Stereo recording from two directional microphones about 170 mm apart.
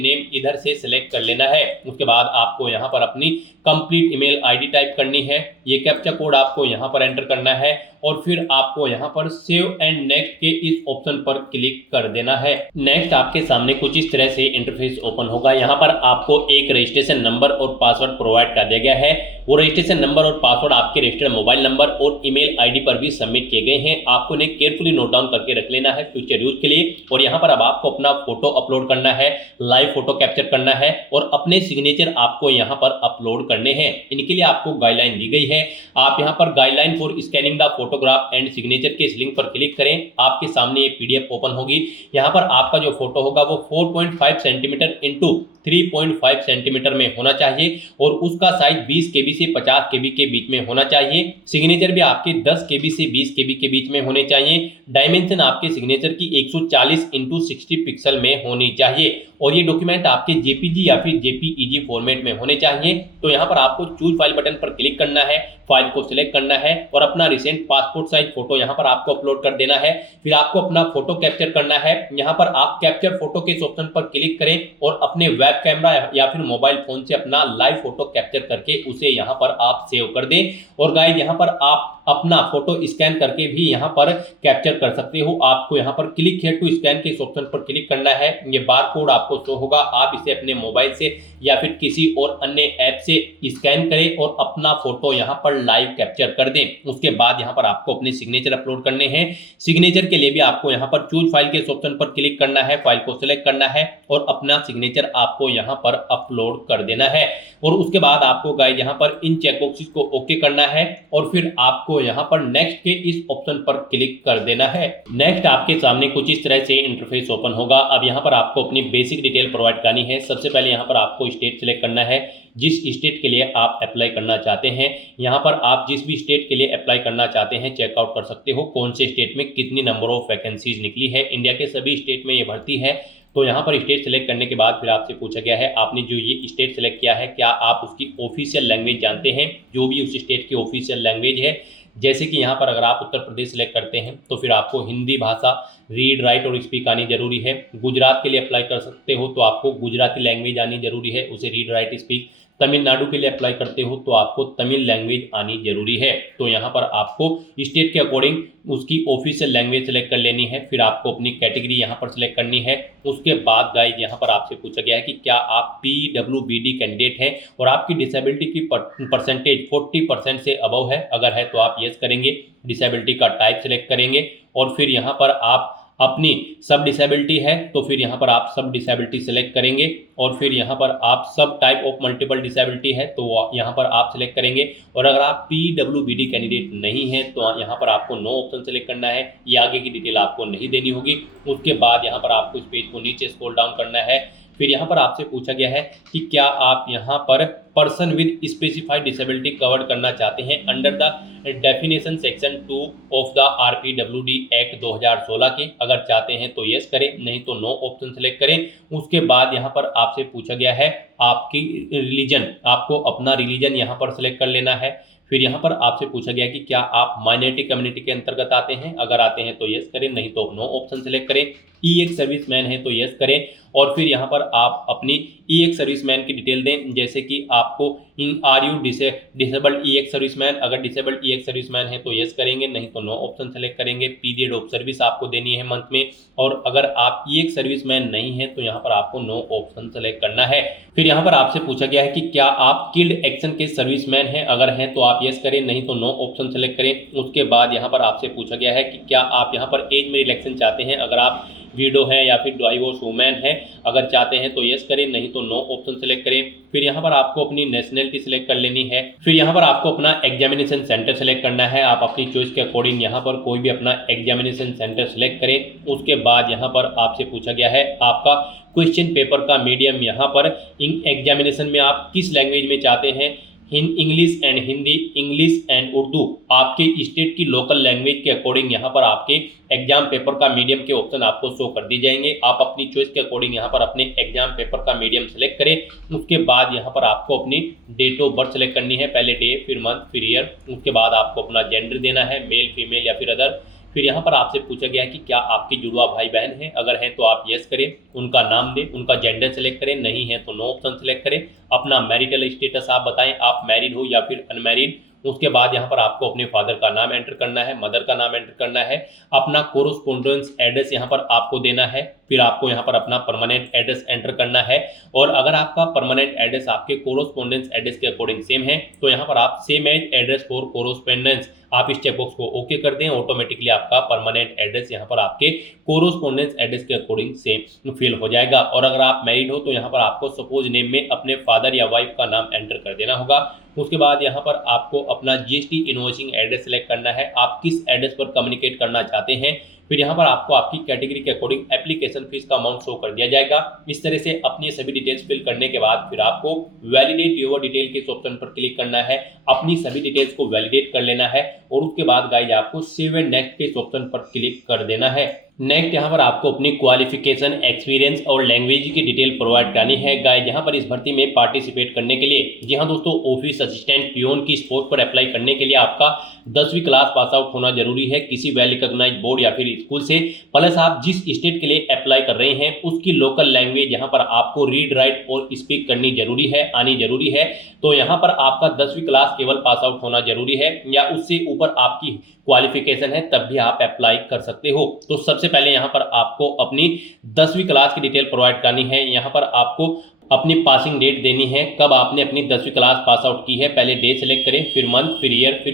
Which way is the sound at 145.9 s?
35° left (ahead or behind).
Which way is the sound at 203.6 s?
40° left (ahead or behind).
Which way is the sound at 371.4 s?
35° left (ahead or behind).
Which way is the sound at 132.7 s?
40° left (ahead or behind).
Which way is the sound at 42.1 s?
35° left (ahead or behind).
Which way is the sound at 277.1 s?
40° left (ahead or behind).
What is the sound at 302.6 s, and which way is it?
Speech, 35° left (ahead or behind).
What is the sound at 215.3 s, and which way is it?
Speech, 30° left (ahead or behind).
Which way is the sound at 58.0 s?
30° left (ahead or behind).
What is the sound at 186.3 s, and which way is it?
Speech, 35° left (ahead or behind).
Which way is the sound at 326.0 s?
35° left (ahead or behind).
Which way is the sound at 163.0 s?
40° left (ahead or behind).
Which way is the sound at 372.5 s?
35° left (ahead or behind).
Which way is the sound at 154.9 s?
35° left (ahead or behind).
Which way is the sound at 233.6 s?
40° left (ahead or behind).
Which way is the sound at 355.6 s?
35° left (ahead or behind).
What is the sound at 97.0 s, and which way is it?
Speech, 40° left (ahead or behind).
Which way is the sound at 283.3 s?
35° left (ahead or behind).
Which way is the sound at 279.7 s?
35° left (ahead or behind).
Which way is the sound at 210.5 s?
35° left (ahead or behind).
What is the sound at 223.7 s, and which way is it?
Speech, 40° left (ahead or behind).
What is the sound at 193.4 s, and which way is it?
Speech, 35° left (ahead or behind).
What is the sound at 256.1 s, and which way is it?
Speech, 40° left (ahead or behind).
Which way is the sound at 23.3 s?
35° left (ahead or behind).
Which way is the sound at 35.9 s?
35° left (ahead or behind).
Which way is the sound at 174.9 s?
35° left (ahead or behind).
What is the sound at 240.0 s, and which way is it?
Speech, 35° left (ahead or behind).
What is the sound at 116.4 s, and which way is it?
Speech, 35° left (ahead or behind).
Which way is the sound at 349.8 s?
35° left (ahead or behind).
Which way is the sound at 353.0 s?
30° left (ahead or behind).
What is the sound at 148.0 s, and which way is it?
Speech, 35° left (ahead or behind).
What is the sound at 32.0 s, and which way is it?
Speech, 35° left (ahead or behind).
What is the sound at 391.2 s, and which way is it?
A man's voice, 35° left (ahead or behind).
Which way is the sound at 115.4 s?
35° left (ahead or behind).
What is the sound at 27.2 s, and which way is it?
Speech, 30° left (ahead or behind).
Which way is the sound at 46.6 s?
35° left (ahead or behind).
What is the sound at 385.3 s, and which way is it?
A man's voice, 40° left (ahead or behind).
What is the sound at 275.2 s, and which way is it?
Speech, 30° left (ahead or behind).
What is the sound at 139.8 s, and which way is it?
Speech, 35° left (ahead or behind).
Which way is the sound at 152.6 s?
35° left (ahead or behind).